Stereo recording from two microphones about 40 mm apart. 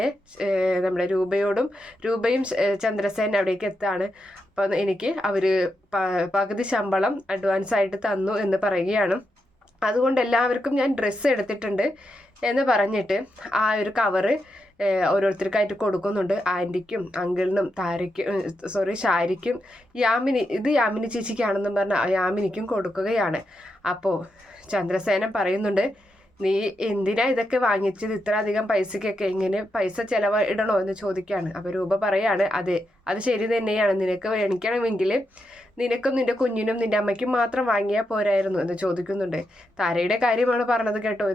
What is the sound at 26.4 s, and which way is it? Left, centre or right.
A woman's voice, centre.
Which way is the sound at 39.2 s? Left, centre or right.
Centre.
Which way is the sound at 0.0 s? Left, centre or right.
Right.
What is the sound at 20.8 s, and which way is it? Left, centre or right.
A woman's voice, right.